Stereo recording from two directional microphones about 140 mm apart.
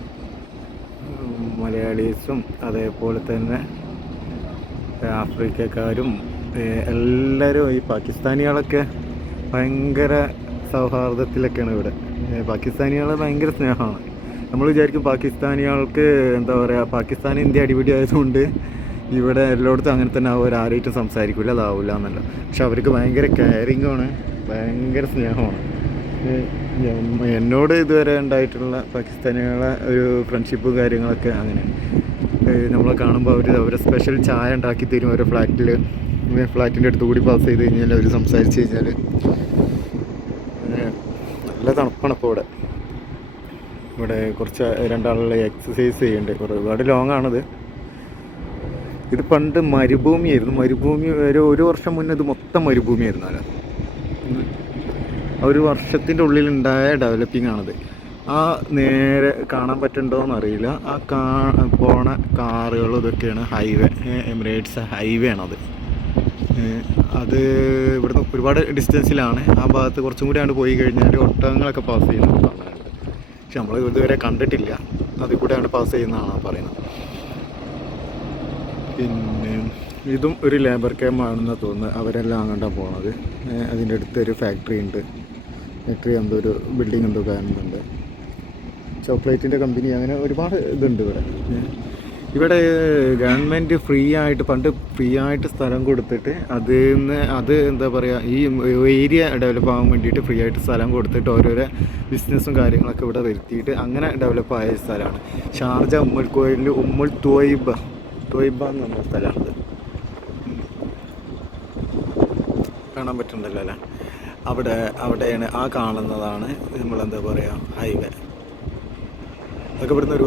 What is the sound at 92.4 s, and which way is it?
Speech, 5° left (ahead or behind).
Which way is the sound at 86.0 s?
30° left (ahead or behind).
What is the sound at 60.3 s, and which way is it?
Speech, 5° right (ahead or behind).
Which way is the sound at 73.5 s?
5° right (ahead or behind).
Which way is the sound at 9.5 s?
15° right (ahead or behind).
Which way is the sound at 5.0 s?
15° right (ahead or behind).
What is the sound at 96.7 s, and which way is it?
Speech, centre (ahead or behind).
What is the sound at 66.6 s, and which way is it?
Speech, centre (ahead or behind).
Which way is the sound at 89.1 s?
30° left (ahead or behind).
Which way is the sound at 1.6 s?
15° right (ahead or behind).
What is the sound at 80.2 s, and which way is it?
Speech, 5° left (ahead or behind).